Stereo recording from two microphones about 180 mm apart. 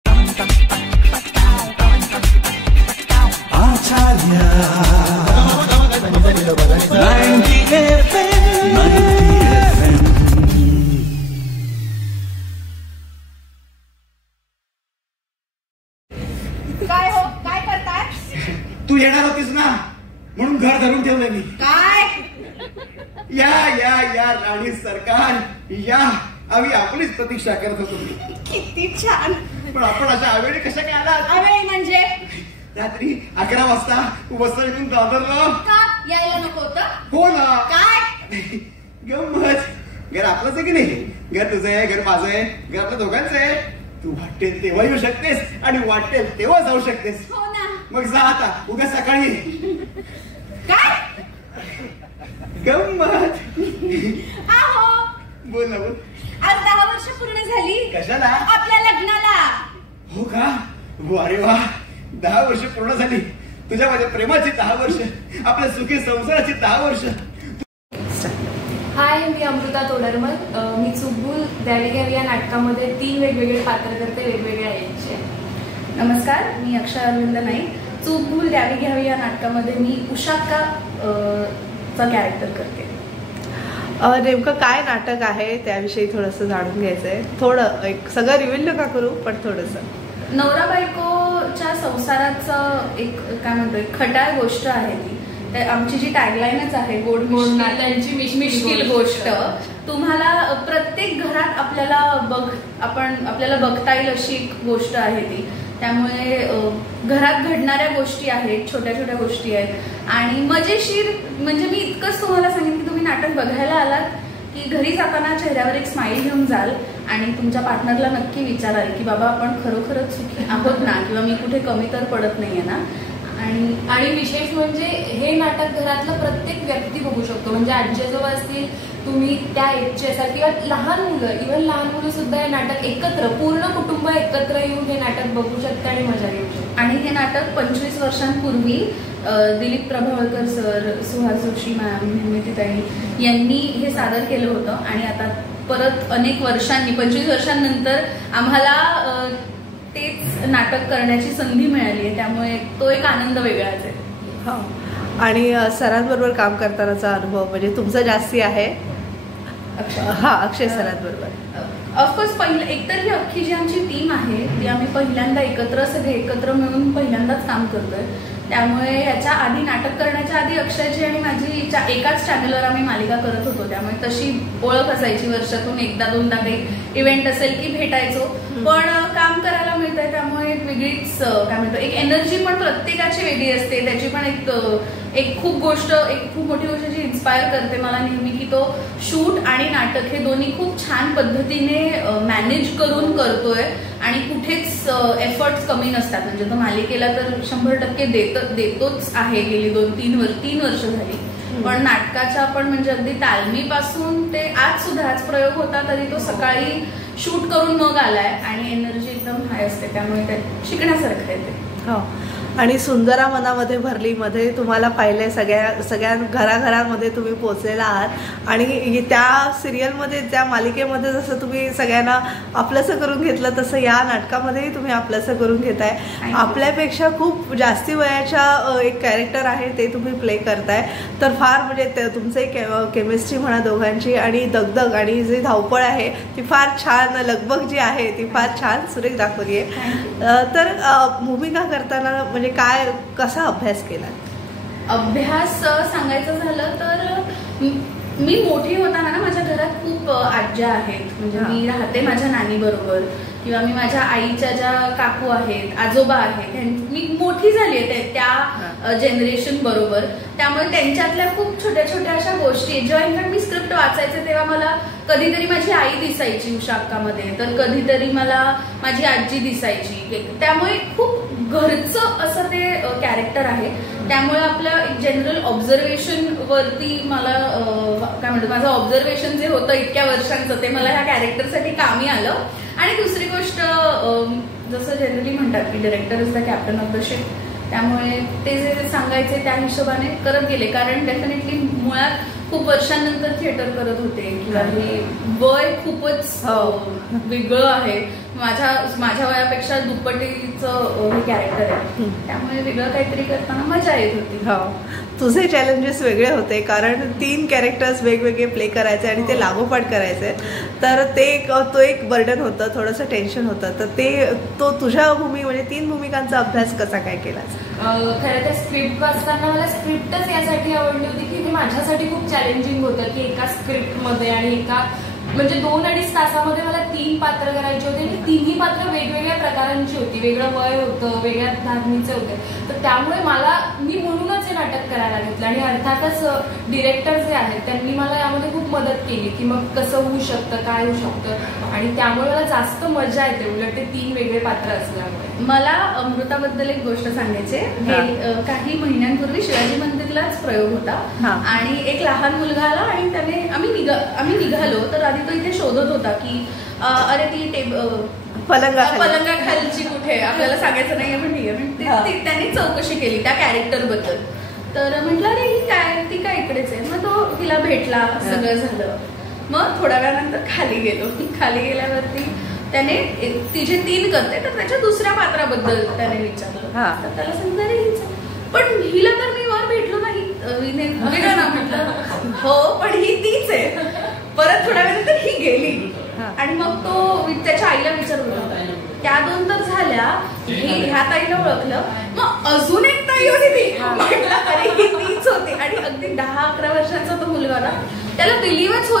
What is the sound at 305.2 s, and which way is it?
A woman's voice, centre (ahead or behind).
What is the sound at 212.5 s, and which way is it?
A woman's voice, centre (ahead or behind).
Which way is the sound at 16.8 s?
10° right (ahead or behind).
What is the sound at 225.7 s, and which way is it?
A woman's voice, centre (ahead or behind).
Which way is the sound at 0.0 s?
Centre (ahead or behind).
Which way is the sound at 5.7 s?
Centre (ahead or behind).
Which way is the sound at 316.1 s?
Centre (ahead or behind).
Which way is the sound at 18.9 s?
80° right.